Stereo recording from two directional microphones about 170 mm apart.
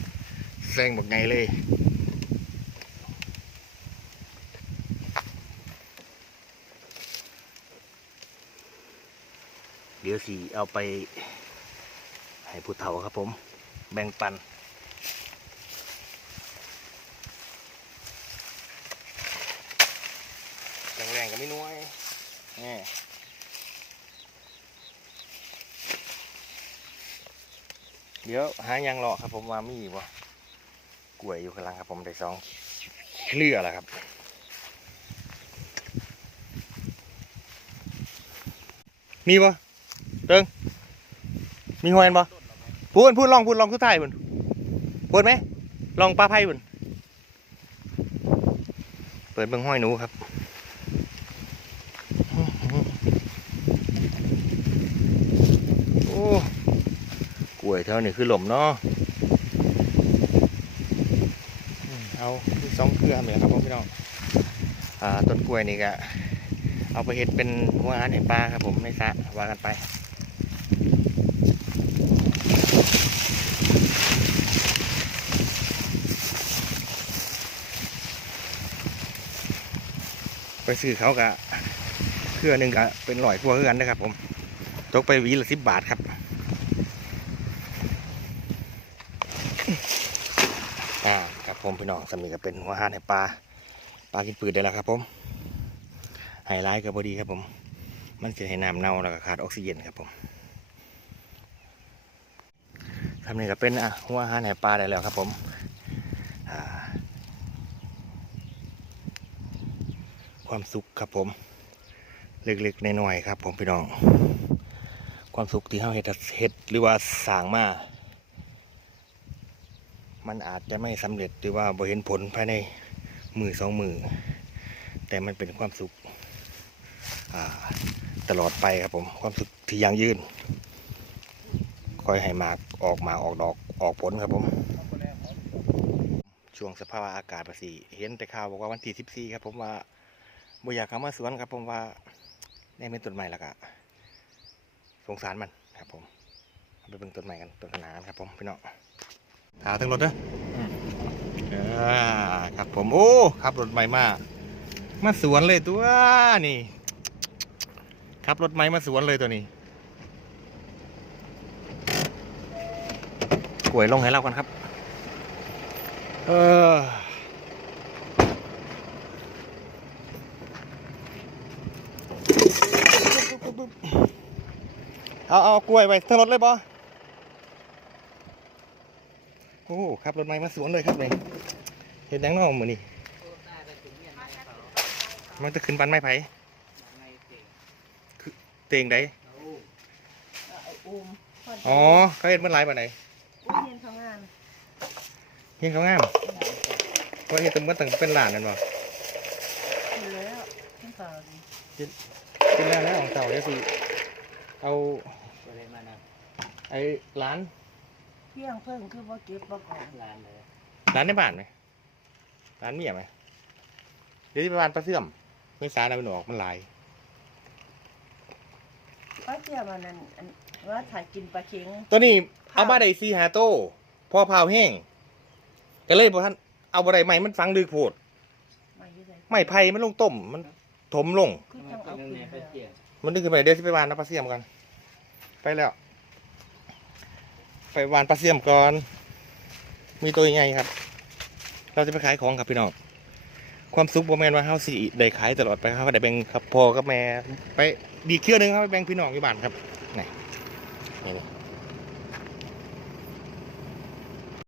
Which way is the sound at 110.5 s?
45° right (ahead or behind).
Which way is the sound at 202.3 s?
50° right (ahead or behind).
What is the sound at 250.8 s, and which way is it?
Vehicle, 30° right (ahead or behind).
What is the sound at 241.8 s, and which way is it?
Speech, 45° right (ahead or behind).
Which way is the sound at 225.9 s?
35° right (ahead or behind).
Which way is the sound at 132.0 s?
40° right (ahead or behind).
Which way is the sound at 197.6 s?
60° right (ahead or behind).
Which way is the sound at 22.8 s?
40° left (ahead or behind).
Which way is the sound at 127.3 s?
60° right (ahead or behind).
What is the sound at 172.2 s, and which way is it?
Wood, 25° left (ahead or behind).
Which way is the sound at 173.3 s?
45° right (ahead or behind).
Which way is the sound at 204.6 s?
40° right (ahead or behind).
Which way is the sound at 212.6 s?
40° right (ahead or behind).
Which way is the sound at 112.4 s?
55° right (ahead or behind).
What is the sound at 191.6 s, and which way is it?
Speech, 65° right (ahead or behind).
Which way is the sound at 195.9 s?
45° right (ahead or behind).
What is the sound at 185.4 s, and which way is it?
Speech, 60° right (ahead or behind).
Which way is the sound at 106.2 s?
15° right (ahead or behind).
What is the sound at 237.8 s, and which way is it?
Speech, 40° right (ahead or behind).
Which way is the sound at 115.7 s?
35° right (ahead or behind).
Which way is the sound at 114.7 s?
30° right (ahead or behind).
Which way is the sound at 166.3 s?
65° right (ahead or behind).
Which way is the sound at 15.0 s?
45° left (ahead or behind).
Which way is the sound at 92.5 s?
15° right (ahead or behind).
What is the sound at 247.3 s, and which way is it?
Speech, 65° right (ahead or behind).